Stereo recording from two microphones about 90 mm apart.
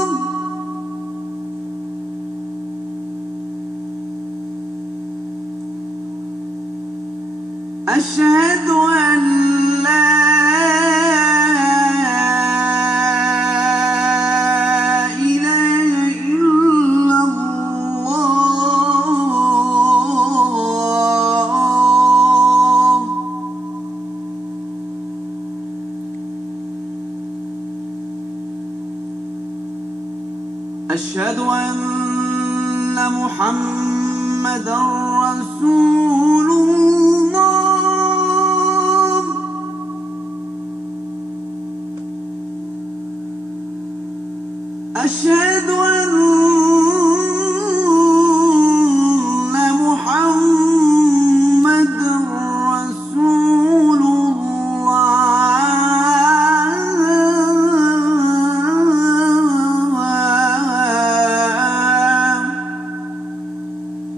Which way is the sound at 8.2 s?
Centre (ahead or behind).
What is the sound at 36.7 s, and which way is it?
Music, 30° right (ahead or behind).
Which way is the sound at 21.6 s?
30° right (ahead or behind).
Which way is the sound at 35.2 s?
20° right (ahead or behind).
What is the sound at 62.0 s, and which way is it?
Music, 15° right (ahead or behind).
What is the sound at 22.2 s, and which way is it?
Music, 10° right (ahead or behind).